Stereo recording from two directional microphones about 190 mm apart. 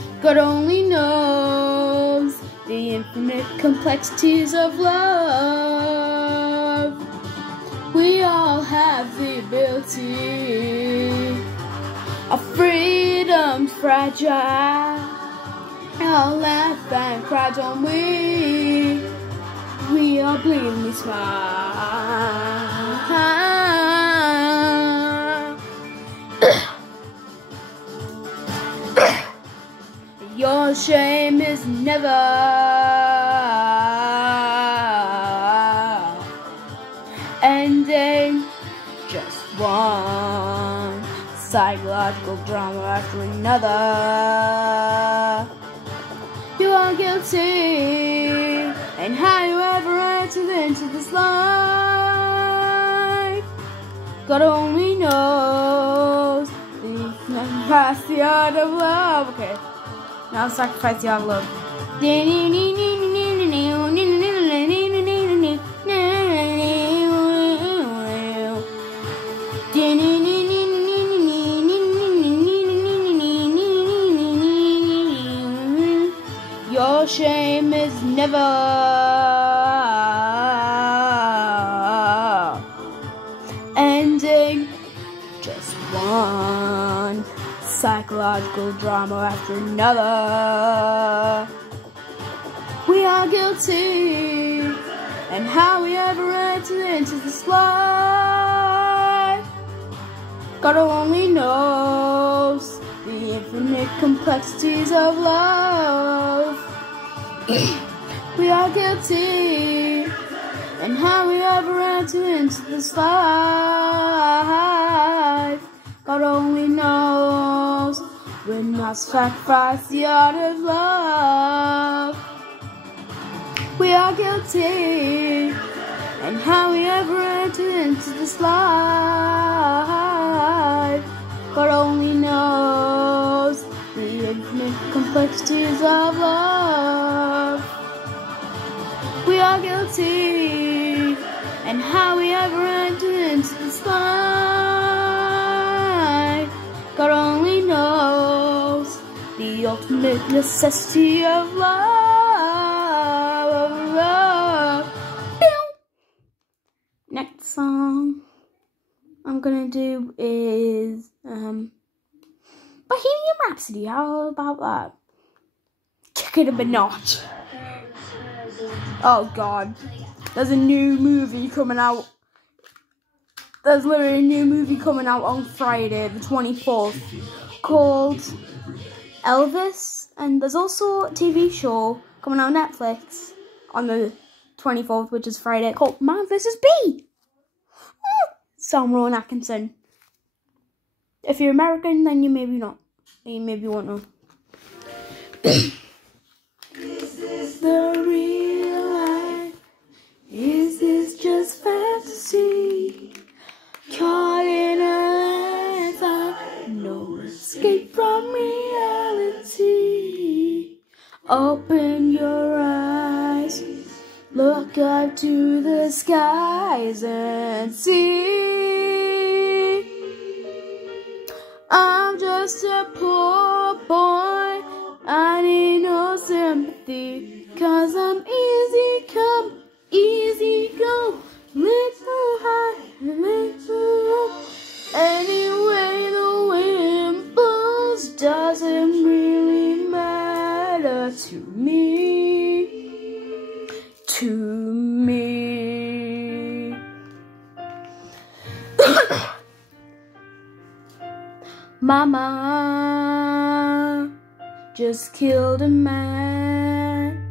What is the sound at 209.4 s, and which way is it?
Female singing, 10° left (ahead or behind).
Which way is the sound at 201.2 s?
10° left (ahead or behind).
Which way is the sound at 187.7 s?
25° right (ahead or behind).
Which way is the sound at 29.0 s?
Centre (ahead or behind).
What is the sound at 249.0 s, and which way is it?
Cough, centre (ahead or behind).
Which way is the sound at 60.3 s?
5° right (ahead or behind).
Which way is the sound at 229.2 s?
20° right (ahead or behind).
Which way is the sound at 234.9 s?
20° right (ahead or behind).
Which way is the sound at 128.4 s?
15° right (ahead or behind).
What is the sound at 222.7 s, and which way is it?
Music, 35° left (ahead or behind).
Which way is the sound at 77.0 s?
5° left (ahead or behind).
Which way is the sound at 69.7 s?
10° right (ahead or behind).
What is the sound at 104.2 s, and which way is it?
A woman's voice, 15° right (ahead or behind).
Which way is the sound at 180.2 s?
15° right (ahead or behind).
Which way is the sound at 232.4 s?
15° right (ahead or behind).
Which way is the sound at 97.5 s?
15° right (ahead or behind).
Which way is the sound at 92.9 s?
15° right (ahead or behind).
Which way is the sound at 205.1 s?
30° left (ahead or behind).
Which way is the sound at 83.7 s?
5° right (ahead or behind).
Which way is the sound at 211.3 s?
5° right (ahead or behind).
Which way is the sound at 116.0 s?
15° right (ahead or behind).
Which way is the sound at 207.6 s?
10° left (ahead or behind).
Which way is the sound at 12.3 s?
5° right (ahead or behind).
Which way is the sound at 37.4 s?
5° right (ahead or behind).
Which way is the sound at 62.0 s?
10° right (ahead or behind).